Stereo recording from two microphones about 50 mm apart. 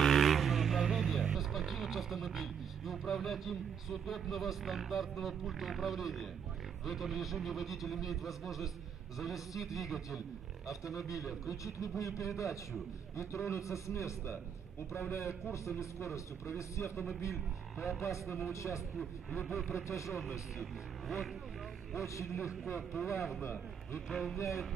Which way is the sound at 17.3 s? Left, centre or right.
Centre.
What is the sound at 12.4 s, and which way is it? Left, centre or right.
A man's voice, left.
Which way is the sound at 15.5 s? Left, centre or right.
Left.